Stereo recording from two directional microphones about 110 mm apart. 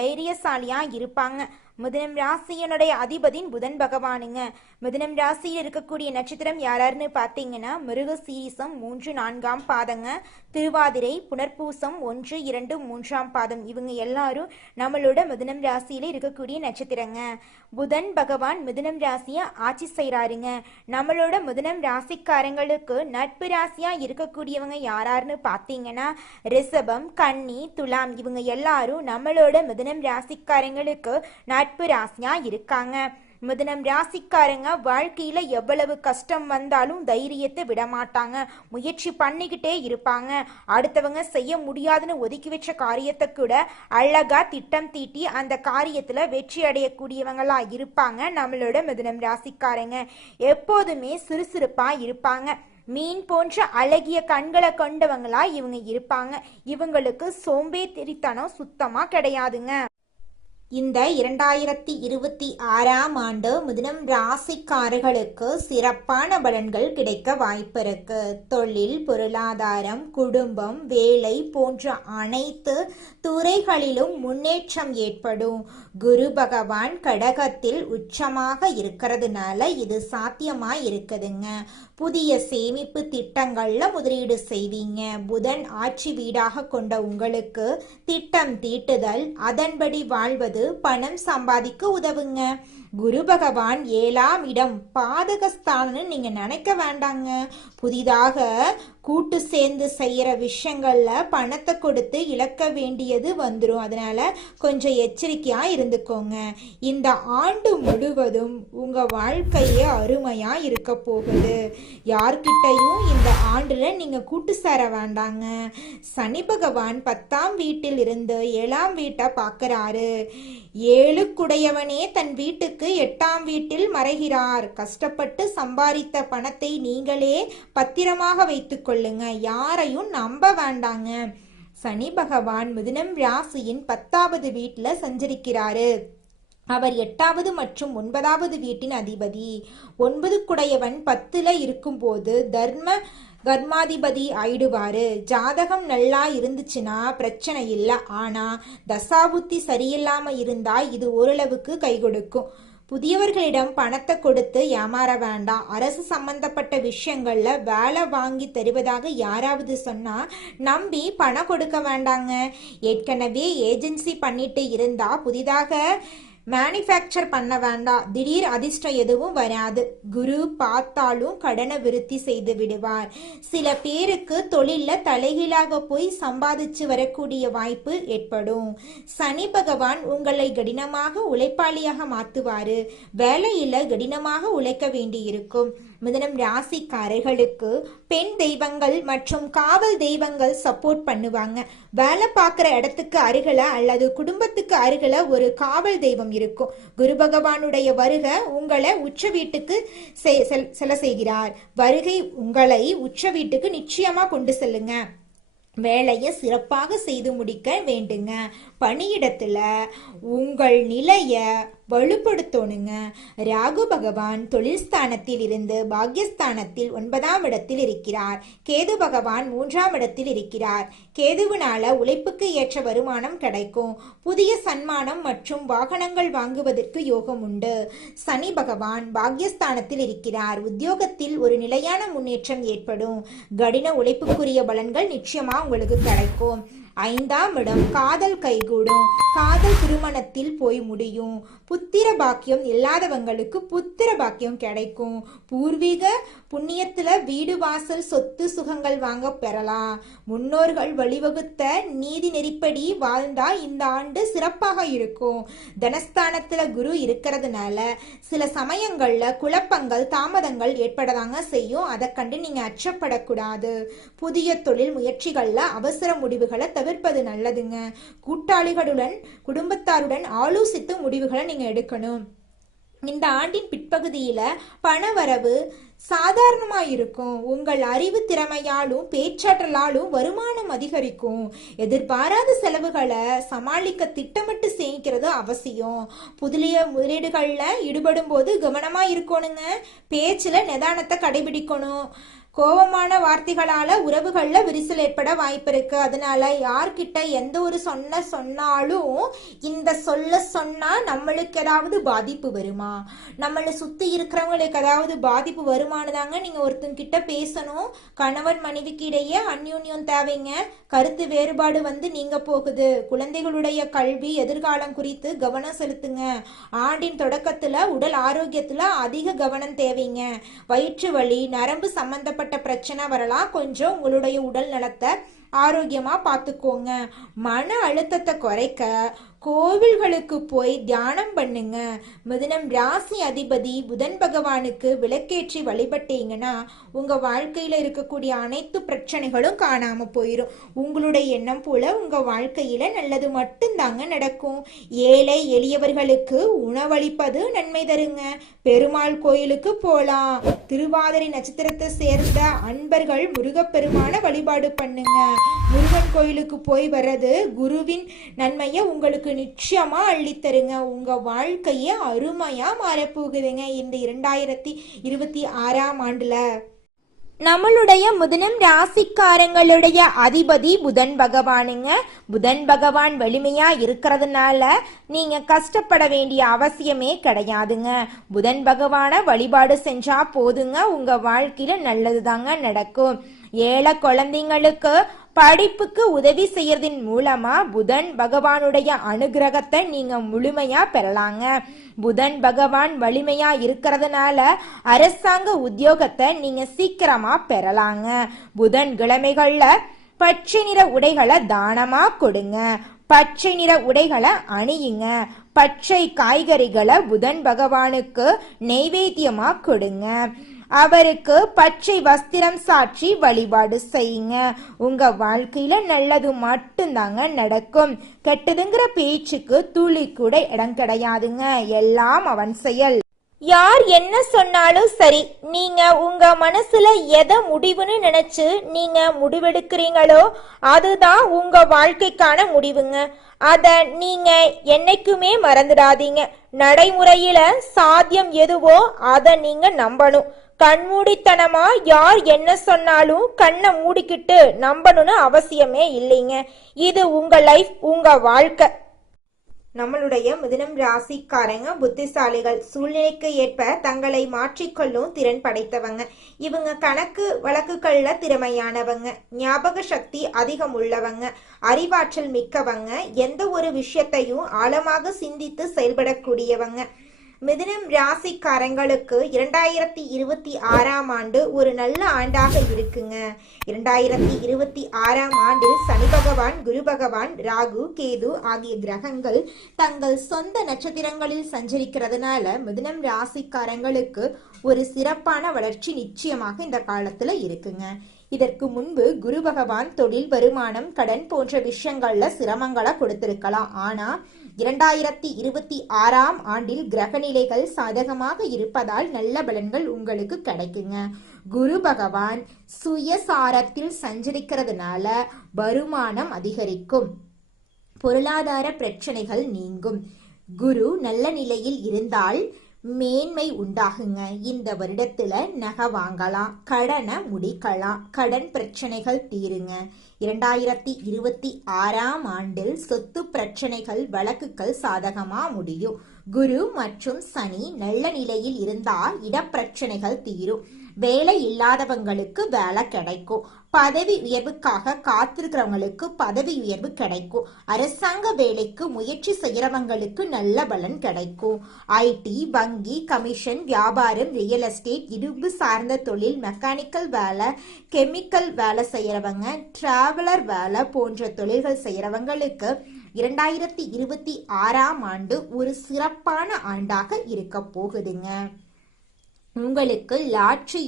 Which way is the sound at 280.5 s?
45° right (ahead or behind).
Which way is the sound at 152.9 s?
50° right (ahead or behind).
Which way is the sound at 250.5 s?
40° right (ahead or behind).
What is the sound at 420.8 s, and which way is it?
A woman's voice, 30° right (ahead or behind).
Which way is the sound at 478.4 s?
40° right (ahead or behind).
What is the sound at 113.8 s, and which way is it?
Speech, 55° right (ahead or behind).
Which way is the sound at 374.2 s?
20° right (ahead or behind).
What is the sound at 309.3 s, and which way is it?
A woman's voice, 50° right (ahead or behind).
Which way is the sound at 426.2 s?
5° left (ahead or behind).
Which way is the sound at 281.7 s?
50° right (ahead or behind).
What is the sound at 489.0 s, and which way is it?
A woman's voice, 35° right (ahead or behind).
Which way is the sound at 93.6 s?
45° right (ahead or behind).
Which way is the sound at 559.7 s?
35° right (ahead or behind).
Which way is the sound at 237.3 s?
45° right (ahead or behind).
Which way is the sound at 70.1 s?
30° right (ahead or behind).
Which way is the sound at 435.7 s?
Centre (ahead or behind).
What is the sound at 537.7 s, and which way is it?
A woman's voice, 40° right (ahead or behind).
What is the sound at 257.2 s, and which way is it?
A woman's voice, 55° right (ahead or behind).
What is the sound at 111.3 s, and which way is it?
A woman's voice, centre (ahead or behind).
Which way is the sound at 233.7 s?
40° right (ahead or behind).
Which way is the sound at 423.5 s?
Centre (ahead or behind).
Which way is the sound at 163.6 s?
45° right (ahead or behind).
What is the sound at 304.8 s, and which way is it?
A woman's voice, 70° right (ahead or behind).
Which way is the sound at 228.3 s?
45° right (ahead or behind).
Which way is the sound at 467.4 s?
10° right (ahead or behind).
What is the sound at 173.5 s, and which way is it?
A woman's voice, 50° right (ahead or behind).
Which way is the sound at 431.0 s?
15° left (ahead or behind).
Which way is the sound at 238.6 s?
Centre (ahead or behind).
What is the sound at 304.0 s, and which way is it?
A woman's voice, 40° right (ahead or behind).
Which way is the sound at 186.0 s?
50° right (ahead or behind).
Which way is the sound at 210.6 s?
80° right.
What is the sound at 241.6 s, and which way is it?
A woman's voice, 45° right (ahead or behind).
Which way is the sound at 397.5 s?
35° right (ahead or behind).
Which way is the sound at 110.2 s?
60° right (ahead or behind).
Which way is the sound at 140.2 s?
40° right (ahead or behind).